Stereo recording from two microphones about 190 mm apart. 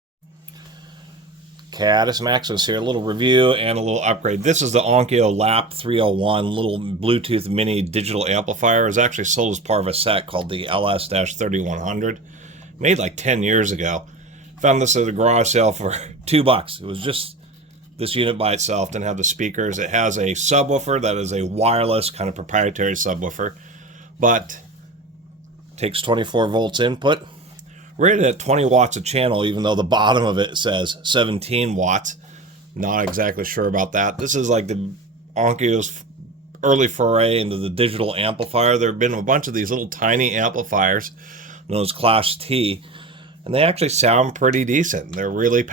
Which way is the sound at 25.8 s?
30° right (ahead or behind).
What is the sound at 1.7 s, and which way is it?
Speech, 20° right (ahead or behind).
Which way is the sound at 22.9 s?
45° right (ahead or behind).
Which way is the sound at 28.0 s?
40° right (ahead or behind).